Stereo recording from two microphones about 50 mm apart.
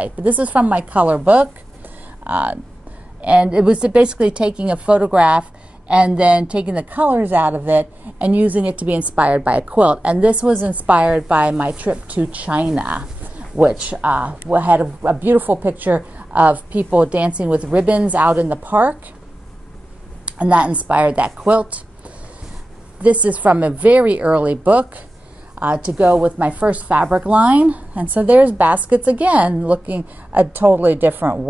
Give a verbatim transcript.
But this is from my color book, uh, and it was basically taking a photograph and then taking the colors out of it and using it to be inspired by a quilt. And this was inspired by my trip to China, which uh, had a, a beautiful picture of people dancing with ribbons out in the park, and that inspired that quilt. This is from a very early book uh, to go with my first fabric line. And so there's baskets again, looking a totally different way.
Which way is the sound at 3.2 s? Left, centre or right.
Right.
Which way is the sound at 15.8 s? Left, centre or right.
Right.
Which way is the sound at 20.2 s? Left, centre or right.
Right.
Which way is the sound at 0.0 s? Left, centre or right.
Right.